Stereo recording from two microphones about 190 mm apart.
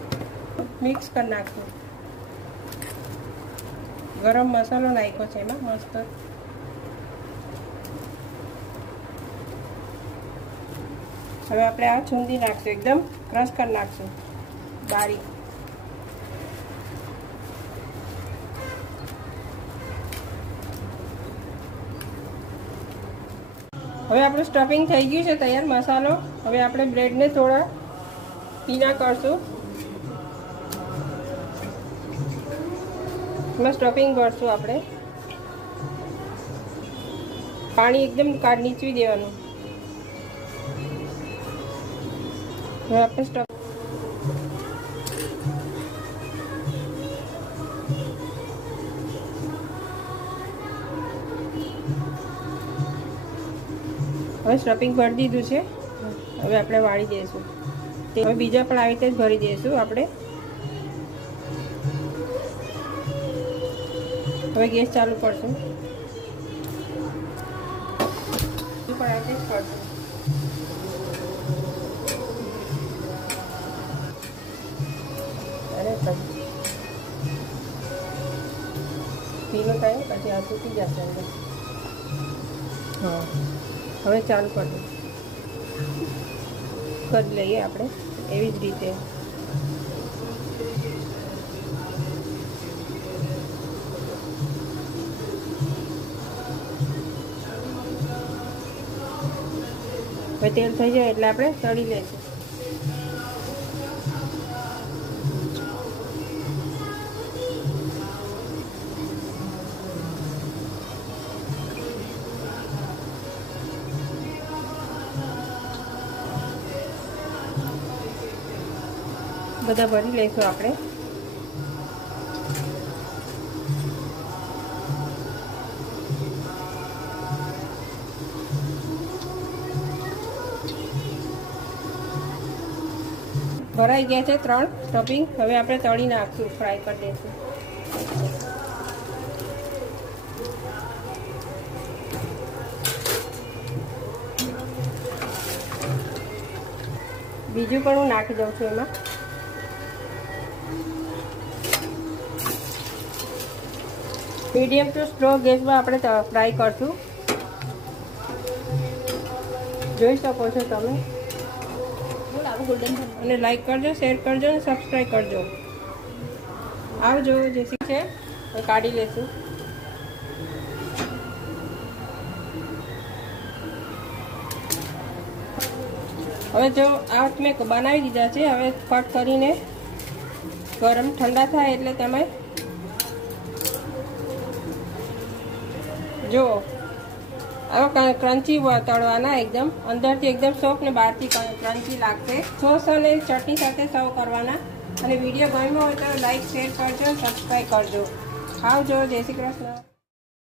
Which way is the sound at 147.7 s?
10° right (ahead or behind).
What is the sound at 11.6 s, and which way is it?
Speech, 45° right (ahead or behind).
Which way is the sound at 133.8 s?
35° right (ahead or behind).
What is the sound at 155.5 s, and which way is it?
Speech, 25° left (ahead or behind).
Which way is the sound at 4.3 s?
60° right (ahead or behind).